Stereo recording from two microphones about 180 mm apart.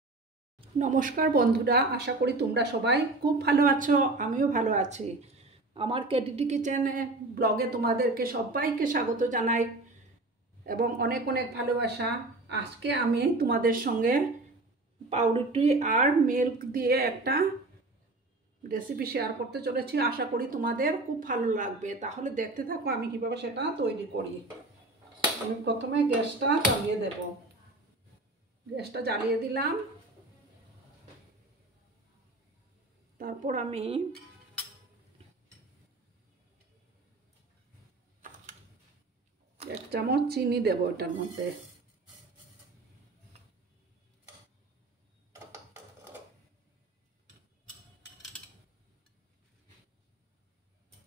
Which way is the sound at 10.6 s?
55° right (ahead or behind).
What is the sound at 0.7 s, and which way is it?
Speech, 45° right (ahead or behind).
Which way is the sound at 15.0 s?
35° right (ahead or behind).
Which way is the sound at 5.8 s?
30° right (ahead or behind).